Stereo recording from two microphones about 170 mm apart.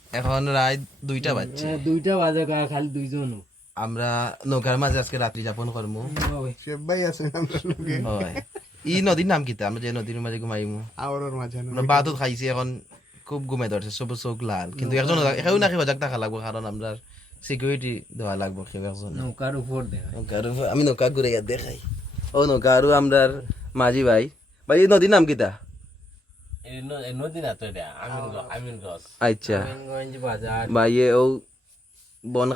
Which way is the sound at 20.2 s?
30° left (ahead or behind).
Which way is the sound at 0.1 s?
Centre (ahead or behind).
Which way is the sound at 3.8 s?
10° left (ahead or behind).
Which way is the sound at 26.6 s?
Centre (ahead or behind).